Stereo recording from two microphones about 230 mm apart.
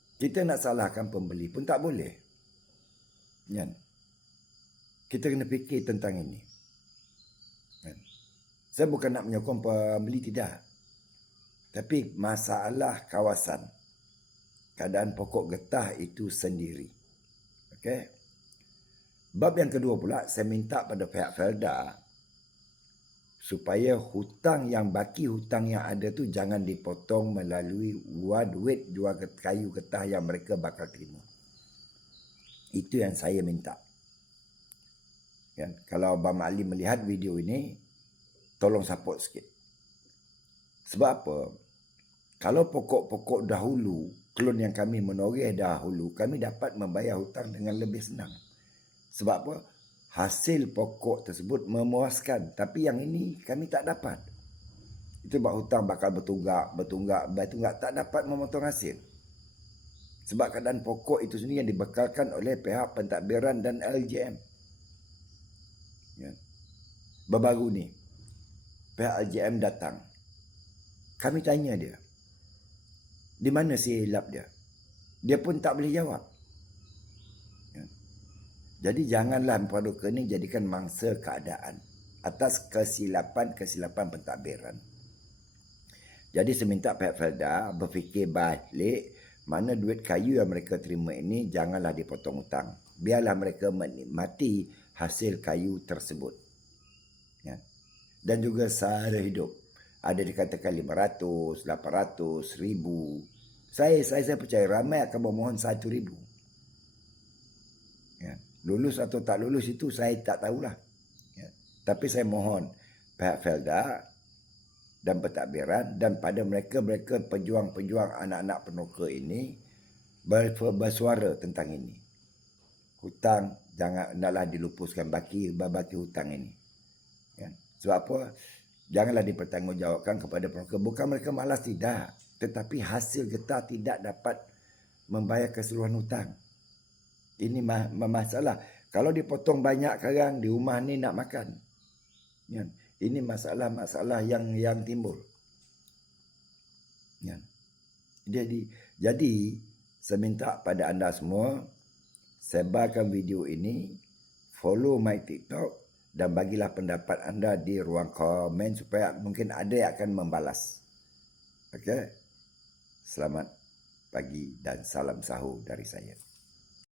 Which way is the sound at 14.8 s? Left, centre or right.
Centre.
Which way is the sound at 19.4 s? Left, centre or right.
Centre.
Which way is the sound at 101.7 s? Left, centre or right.
Centre.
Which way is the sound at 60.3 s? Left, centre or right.
Centre.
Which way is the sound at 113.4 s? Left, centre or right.
Centre.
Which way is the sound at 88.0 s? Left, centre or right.
Centre.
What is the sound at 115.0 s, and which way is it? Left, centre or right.
A man's voice, centre.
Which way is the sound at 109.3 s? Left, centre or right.
Right.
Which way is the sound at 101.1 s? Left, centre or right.
Right.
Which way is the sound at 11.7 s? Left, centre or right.
Centre.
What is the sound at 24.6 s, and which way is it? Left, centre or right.
Speech, centre.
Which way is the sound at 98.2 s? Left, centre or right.
Centre.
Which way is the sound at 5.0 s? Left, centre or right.
Centre.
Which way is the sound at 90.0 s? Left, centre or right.
Centre.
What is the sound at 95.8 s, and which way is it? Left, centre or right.
A man's voice, centre.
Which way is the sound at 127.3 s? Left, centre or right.
Centre.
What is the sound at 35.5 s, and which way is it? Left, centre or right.
Speech, centre.